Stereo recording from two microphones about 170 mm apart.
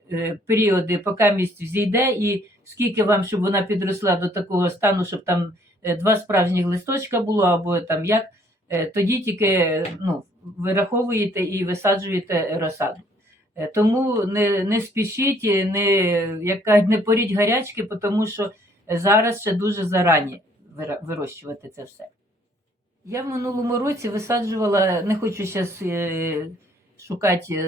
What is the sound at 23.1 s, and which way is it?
Speech, 15° right (ahead or behind).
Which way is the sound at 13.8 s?
20° right (ahead or behind).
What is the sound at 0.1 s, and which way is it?
Speech, 15° right (ahead or behind).